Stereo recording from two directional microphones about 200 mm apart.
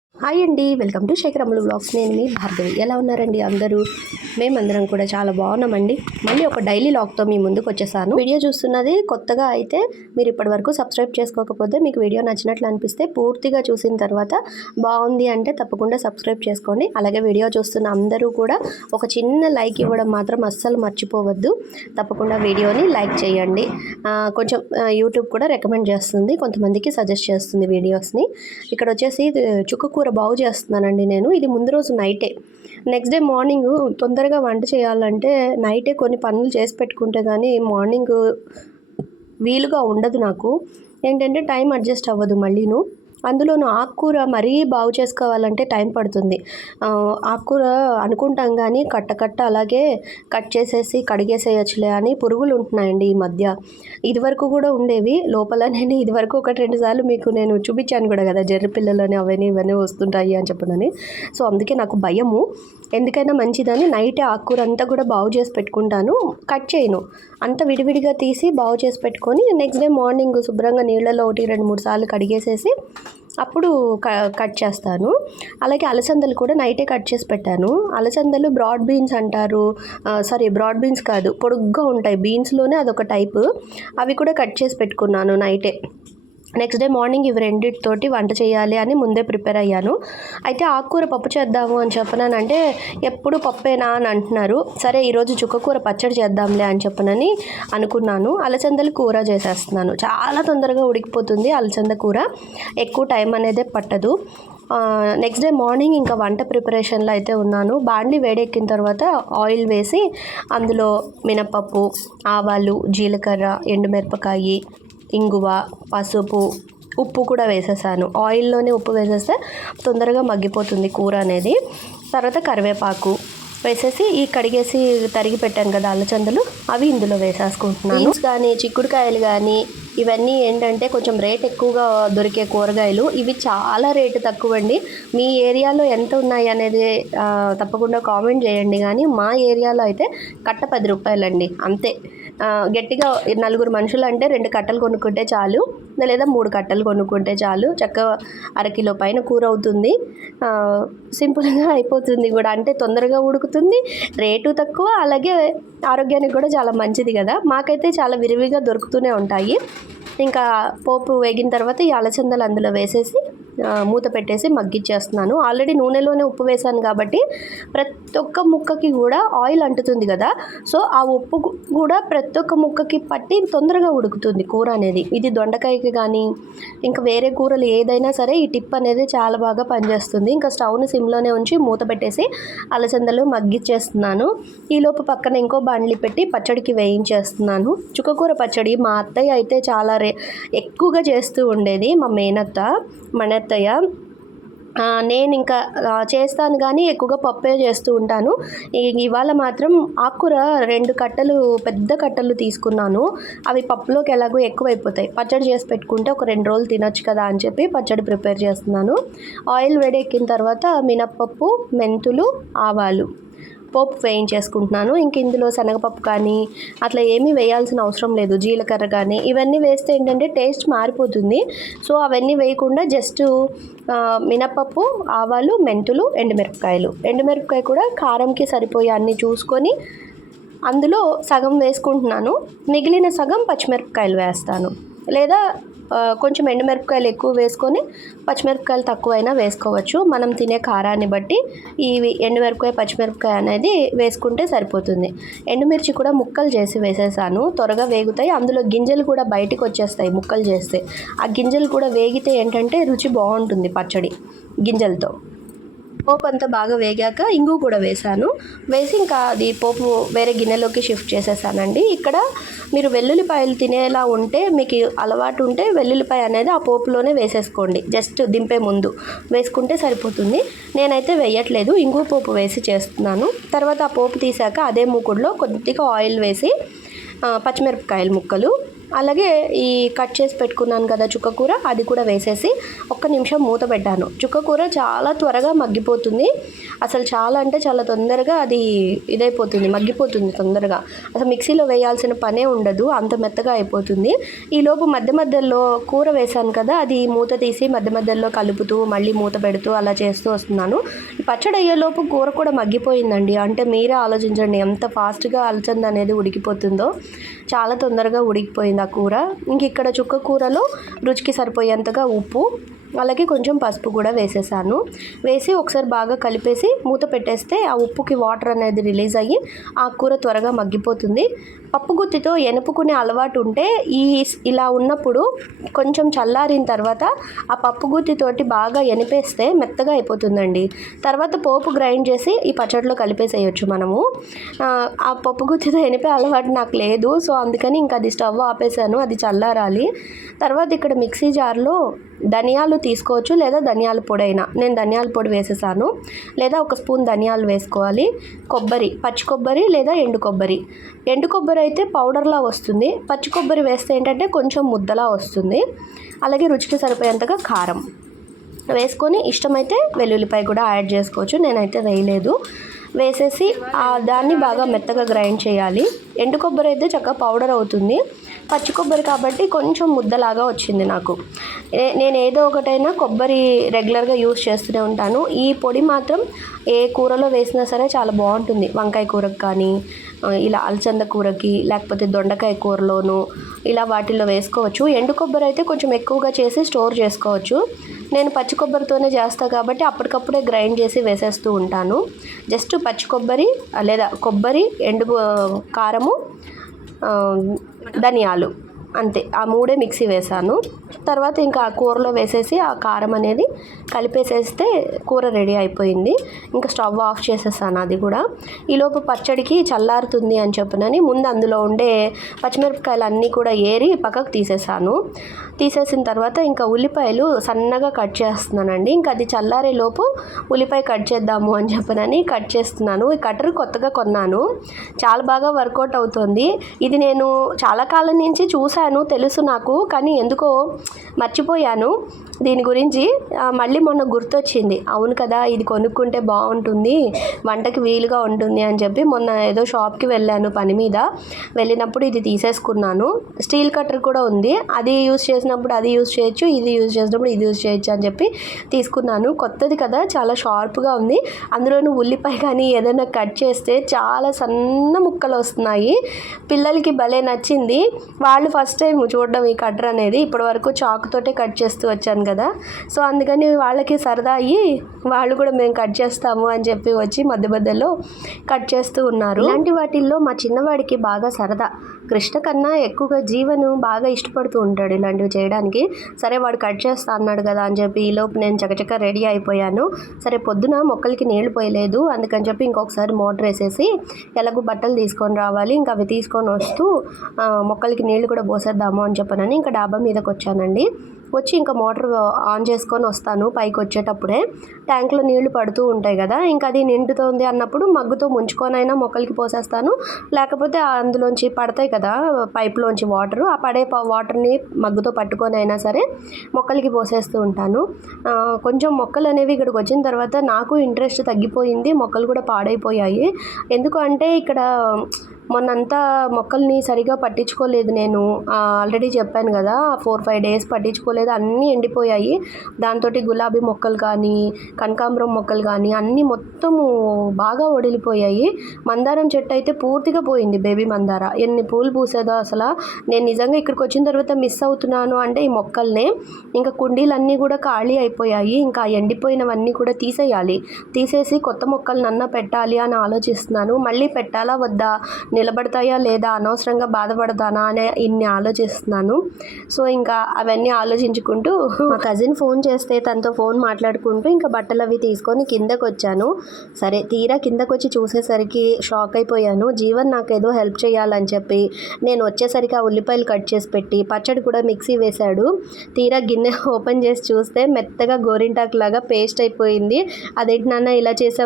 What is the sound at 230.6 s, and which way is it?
A woman's voice, 10° right (ahead or behind).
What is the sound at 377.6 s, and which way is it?
Speech, 10° left (ahead or behind).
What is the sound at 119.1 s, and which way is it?
Speech, 10° right (ahead or behind).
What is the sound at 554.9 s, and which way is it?
Speech, 15° right (ahead or behind).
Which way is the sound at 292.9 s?
10° right (ahead or behind).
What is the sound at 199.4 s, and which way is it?
Speech, 5° left (ahead or behind).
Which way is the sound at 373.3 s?
35° right (ahead or behind).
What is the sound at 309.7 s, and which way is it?
Speech, 10° left (ahead or behind).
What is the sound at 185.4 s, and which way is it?
Speech, 10° left (ahead or behind).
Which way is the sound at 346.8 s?
10° right (ahead or behind).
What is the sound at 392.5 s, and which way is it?
A woman's voice, 10° left (ahead or behind).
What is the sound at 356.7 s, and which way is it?
A woman's voice, 5° left (ahead or behind).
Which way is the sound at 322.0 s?
10° left (ahead or behind).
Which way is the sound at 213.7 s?
10° right (ahead or behind).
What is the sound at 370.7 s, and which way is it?
Speech, 5° left (ahead or behind).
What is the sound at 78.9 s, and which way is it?
Speech, 15° right (ahead or behind).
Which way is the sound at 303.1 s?
10° right (ahead or behind).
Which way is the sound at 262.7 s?
10° right (ahead or behind).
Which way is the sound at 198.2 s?
5° left (ahead or behind).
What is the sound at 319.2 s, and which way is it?
Speech, 10° right (ahead or behind).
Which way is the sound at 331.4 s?
10° left (ahead or behind).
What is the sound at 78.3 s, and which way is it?
Speech, centre (ahead or behind).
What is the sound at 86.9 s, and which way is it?
Speech, 5° right (ahead or behind).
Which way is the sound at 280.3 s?
5° left (ahead or behind).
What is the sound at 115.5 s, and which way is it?
A woman's voice, 10° right (ahead or behind).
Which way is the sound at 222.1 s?
10° right (ahead or behind).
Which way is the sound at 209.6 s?
5° right (ahead or behind).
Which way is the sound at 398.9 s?
10° left (ahead or behind).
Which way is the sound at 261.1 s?
5° right (ahead or behind).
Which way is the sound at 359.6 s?
10° right (ahead or behind).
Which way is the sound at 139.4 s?
15° right (ahead or behind).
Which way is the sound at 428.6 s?
10° left (ahead or behind).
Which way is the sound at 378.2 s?
10° right (ahead or behind).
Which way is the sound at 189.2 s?
10° right (ahead or behind).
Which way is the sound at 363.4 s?
5° right (ahead or behind).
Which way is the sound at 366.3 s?
10° left (ahead or behind).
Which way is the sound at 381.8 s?
10° left (ahead or behind).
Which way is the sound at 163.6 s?
5° left (ahead or behind).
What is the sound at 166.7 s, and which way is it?
A woman's voice, 10° right (ahead or behind).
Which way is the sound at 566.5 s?
Centre (ahead or behind).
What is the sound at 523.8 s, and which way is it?
Speech, 10° left (ahead or behind).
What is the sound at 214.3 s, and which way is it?
A woman's voice, 10° right (ahead or behind).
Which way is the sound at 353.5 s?
10° left (ahead or behind).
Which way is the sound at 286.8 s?
Centre (ahead or behind).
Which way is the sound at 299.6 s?
10° left (ahead or behind).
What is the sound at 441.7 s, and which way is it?
A woman's voice, 10° left (ahead or behind).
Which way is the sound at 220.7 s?
5° left (ahead or behind).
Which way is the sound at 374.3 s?
10° left (ahead or behind).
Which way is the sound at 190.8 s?
10° left (ahead or behind).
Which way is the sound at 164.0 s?
10° right (ahead or behind).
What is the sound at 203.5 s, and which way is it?
A woman's voice, 10° right (ahead or behind).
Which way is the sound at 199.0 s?
10° right (ahead or behind).